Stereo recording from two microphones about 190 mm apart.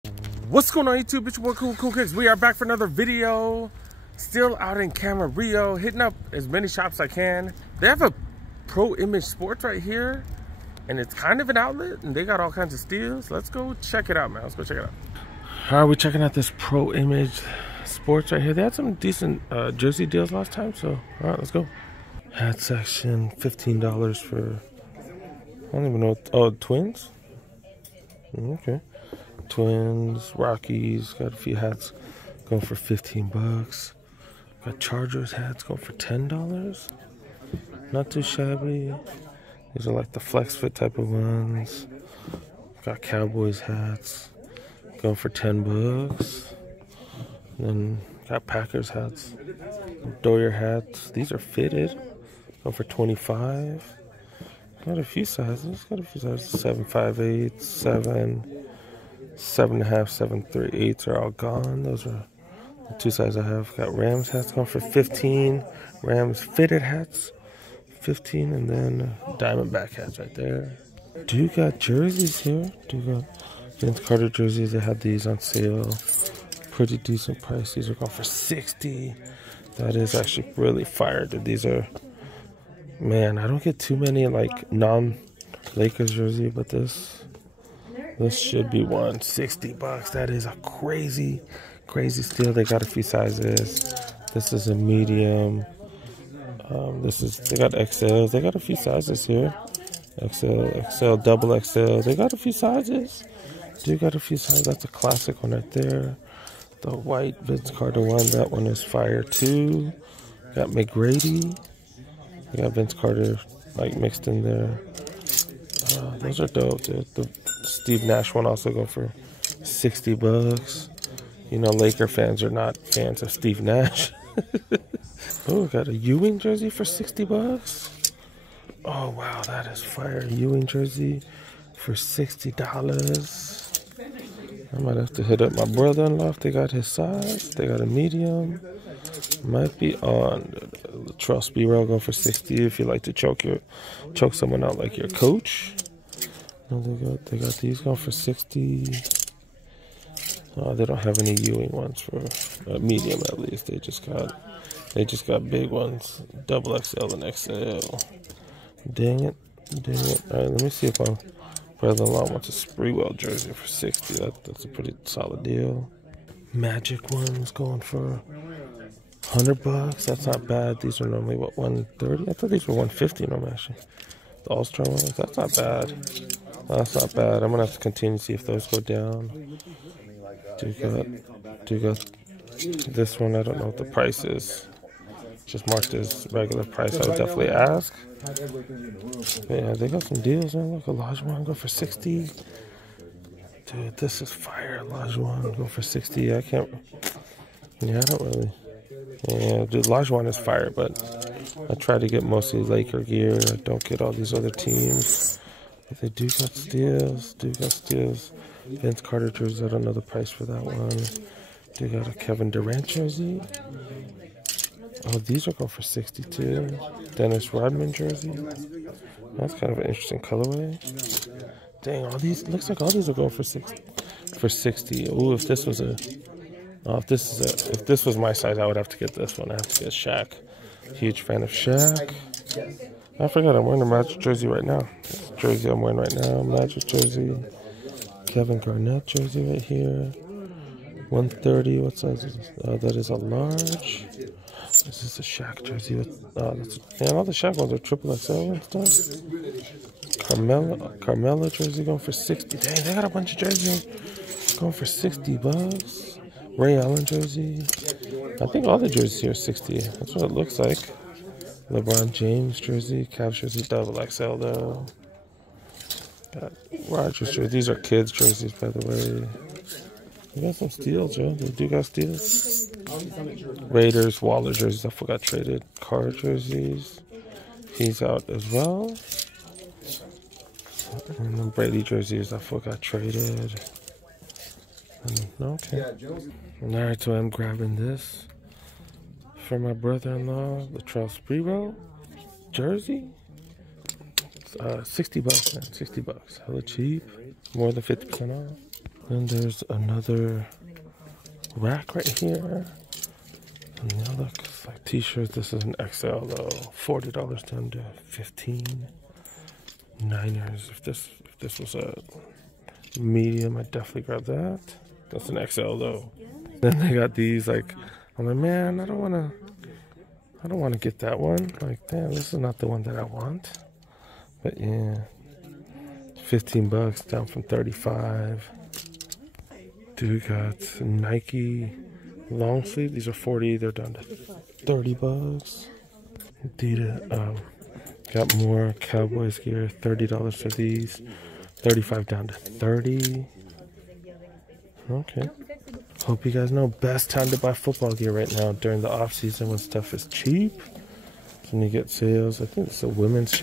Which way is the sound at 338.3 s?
Centre (ahead or behind).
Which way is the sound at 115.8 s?
25° right (ahead or behind).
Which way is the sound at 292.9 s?
5° right (ahead or behind).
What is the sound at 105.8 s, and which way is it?
Speech, 5° right (ahead or behind).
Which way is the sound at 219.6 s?
5° left (ahead or behind).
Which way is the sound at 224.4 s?
25° right (ahead or behind).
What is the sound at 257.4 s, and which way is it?
Speech, 20° right (ahead or behind).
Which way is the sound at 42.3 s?
10° right (ahead or behind).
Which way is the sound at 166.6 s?
Centre (ahead or behind).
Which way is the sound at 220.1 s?
10° right (ahead or behind).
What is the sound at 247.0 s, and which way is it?
Speech, centre (ahead or behind).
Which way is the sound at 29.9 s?
20° right (ahead or behind).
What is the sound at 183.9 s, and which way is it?
Speech, centre (ahead or behind).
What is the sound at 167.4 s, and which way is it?
Speech, 20° right (ahead or behind).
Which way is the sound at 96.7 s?
40° right (ahead or behind).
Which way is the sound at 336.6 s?
Centre (ahead or behind).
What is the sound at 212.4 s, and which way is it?
Speech, 20° right (ahead or behind).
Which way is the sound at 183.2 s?
10° left (ahead or behind).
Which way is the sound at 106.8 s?
20° right (ahead or behind).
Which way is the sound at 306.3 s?
5° right (ahead or behind).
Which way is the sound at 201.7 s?
25° right (ahead or behind).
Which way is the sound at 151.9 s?
30° right (ahead or behind).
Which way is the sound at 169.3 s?
15° right (ahead or behind).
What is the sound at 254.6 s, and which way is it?
Speech, 15° right (ahead or behind).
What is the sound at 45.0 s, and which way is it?
Speech, 5° right (ahead or behind).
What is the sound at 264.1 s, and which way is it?
Speech, 20° right (ahead or behind).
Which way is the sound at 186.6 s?
Centre (ahead or behind).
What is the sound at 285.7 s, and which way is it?
Speech, centre (ahead or behind).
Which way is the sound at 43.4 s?
10° right (ahead or behind).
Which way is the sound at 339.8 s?
15° right (ahead or behind).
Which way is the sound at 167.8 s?
5° right (ahead or behind).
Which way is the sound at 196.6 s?
10° right (ahead or behind).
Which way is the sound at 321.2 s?
5° left (ahead or behind).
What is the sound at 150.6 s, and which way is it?
Speech, 25° right (ahead or behind).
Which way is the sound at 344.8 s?
15° right (ahead or behind).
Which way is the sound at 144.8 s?
25° right (ahead or behind).